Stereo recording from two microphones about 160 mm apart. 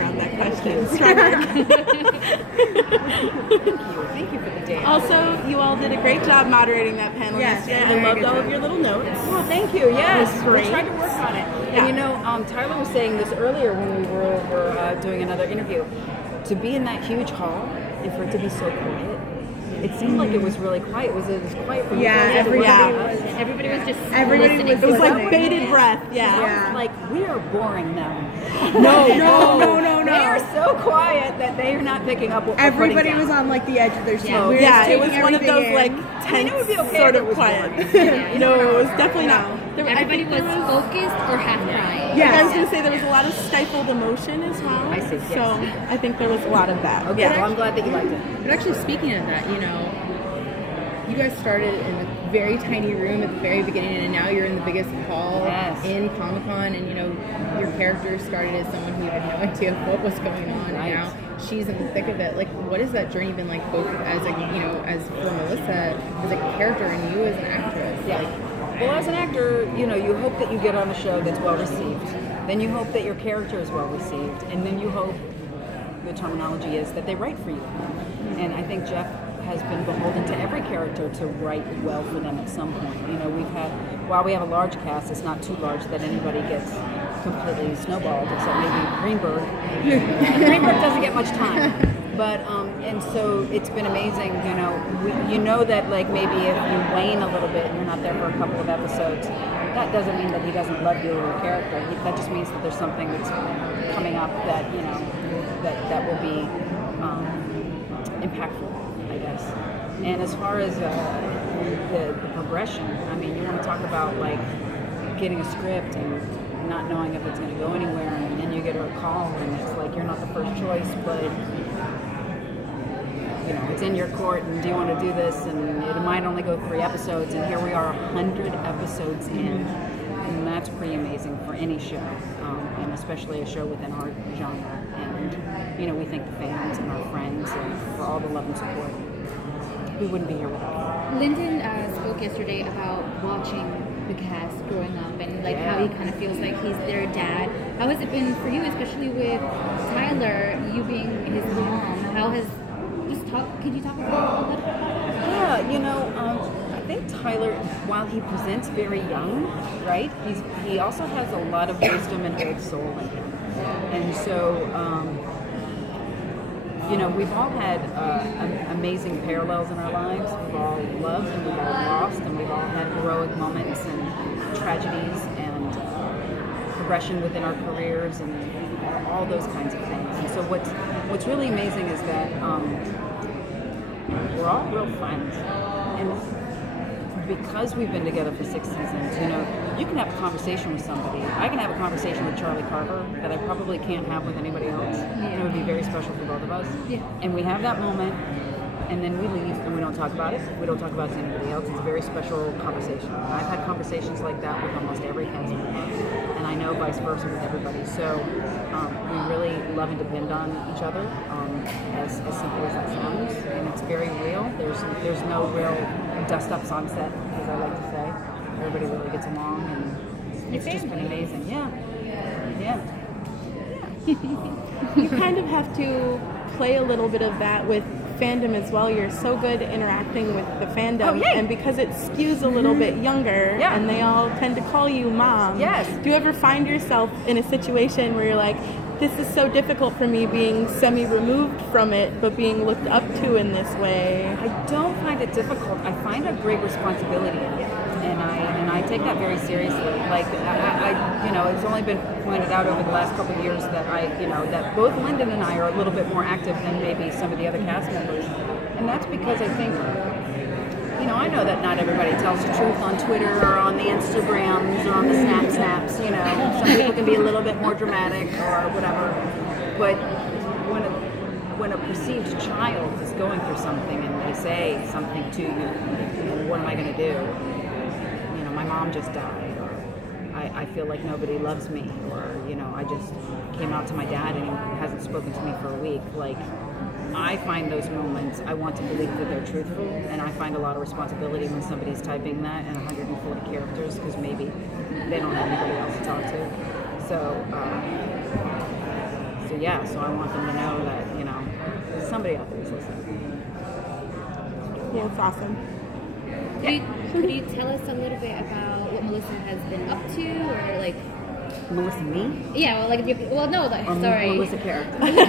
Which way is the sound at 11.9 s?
5° left (ahead or behind).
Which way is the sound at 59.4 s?
55° right (ahead or behind).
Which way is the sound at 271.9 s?
5° left (ahead or behind).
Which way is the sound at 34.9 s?
55° left (ahead or behind).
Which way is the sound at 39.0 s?
50° left (ahead or behind).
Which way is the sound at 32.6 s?
75° left (ahead or behind).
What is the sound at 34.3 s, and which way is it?
A woman's voice, 50° left (ahead or behind).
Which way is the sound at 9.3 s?
Centre (ahead or behind).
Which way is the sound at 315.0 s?
50° left (ahead or behind).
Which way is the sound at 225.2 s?
50° left (ahead or behind).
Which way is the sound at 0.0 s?
45° left (ahead or behind).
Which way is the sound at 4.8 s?
50° left (ahead or behind).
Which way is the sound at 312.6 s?
65° left (ahead or behind).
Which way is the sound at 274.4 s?
Centre (ahead or behind).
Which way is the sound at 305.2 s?
50° left (ahead or behind).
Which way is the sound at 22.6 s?
50° left (ahead or behind).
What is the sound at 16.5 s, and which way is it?
A woman's voice, centre (ahead or behind).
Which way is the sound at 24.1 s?
70° left (ahead or behind).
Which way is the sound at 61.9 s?
55° right (ahead or behind).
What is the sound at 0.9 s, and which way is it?
Speech, 65° left (ahead or behind).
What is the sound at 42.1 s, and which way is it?
A woman's voice, 60° left (ahead or behind).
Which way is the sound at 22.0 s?
70° left (ahead or behind).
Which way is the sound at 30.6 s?
5° left (ahead or behind).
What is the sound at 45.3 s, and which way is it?
A woman's voice, 45° left (ahead or behind).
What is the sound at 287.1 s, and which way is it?
Speech, centre (ahead or behind).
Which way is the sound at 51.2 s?
55° right (ahead or behind).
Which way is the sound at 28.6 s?
45° left (ahead or behind).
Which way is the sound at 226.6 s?
50° left (ahead or behind).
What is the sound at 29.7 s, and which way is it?
Speech, 75° left (ahead or behind).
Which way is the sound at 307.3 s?
60° left (ahead or behind).